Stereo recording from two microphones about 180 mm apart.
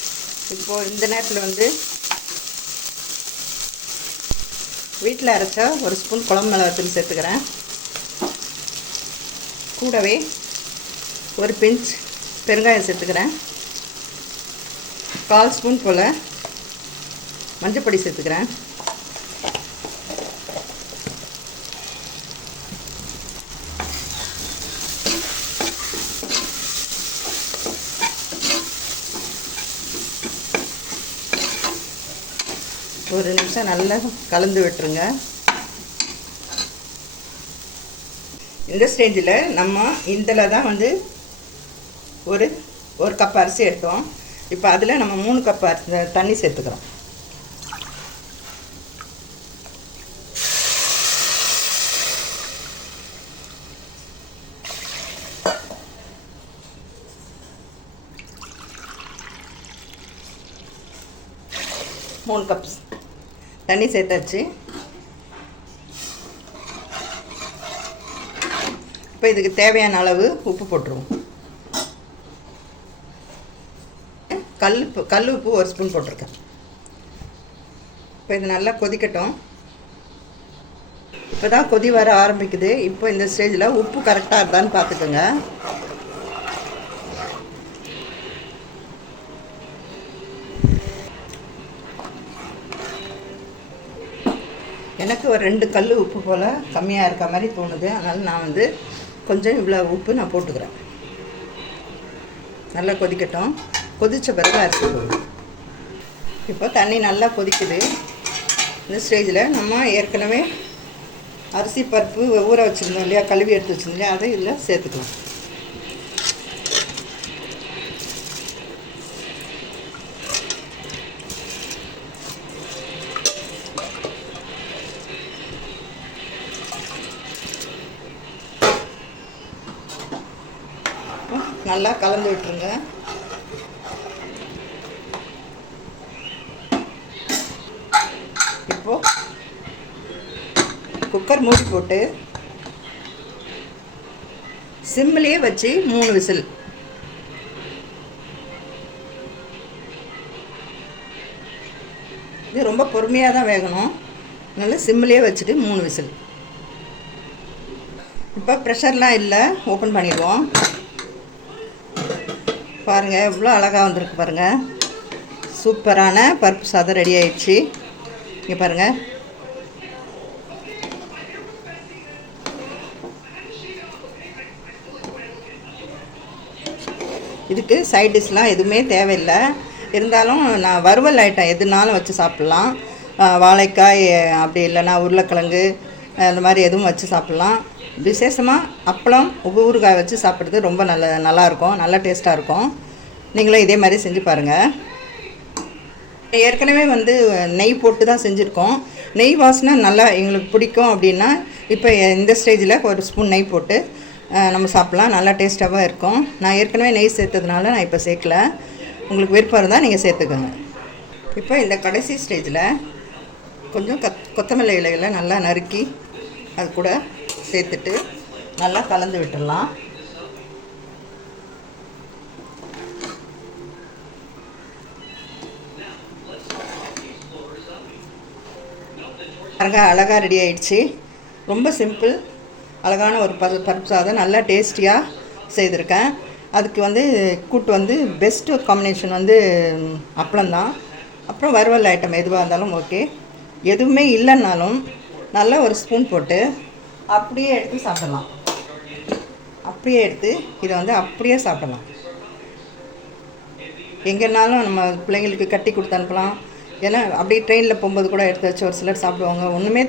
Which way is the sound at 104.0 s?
50° left (ahead or behind).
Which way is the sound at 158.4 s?
50° left (ahead or behind).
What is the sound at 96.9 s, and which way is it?
A woman's voice, 40° left (ahead or behind).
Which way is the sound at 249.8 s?
40° left (ahead or behind).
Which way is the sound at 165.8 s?
45° left (ahead or behind).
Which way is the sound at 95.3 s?
55° left (ahead or behind).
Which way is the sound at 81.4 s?
50° left (ahead or behind).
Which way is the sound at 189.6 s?
45° left (ahead or behind).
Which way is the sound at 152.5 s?
45° left (ahead or behind).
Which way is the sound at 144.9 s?
55° left (ahead or behind).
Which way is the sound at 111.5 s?
50° left (ahead or behind).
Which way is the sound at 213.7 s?
50° left (ahead or behind).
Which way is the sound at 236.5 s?
40° left (ahead or behind).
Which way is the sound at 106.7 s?
50° left (ahead or behind).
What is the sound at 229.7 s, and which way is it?
A woman's voice, 45° left (ahead or behind).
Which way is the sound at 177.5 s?
45° left (ahead or behind).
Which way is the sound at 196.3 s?
50° left (ahead or behind).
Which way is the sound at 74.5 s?
50° left (ahead or behind).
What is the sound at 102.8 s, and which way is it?
A man's voice, 60° left (ahead or behind).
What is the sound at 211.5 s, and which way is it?
Speech, 55° left (ahead or behind).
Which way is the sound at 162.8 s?
50° left (ahead or behind).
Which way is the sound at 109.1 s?
55° left (ahead or behind).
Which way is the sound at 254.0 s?
45° left (ahead or behind).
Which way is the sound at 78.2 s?
55° left (ahead or behind).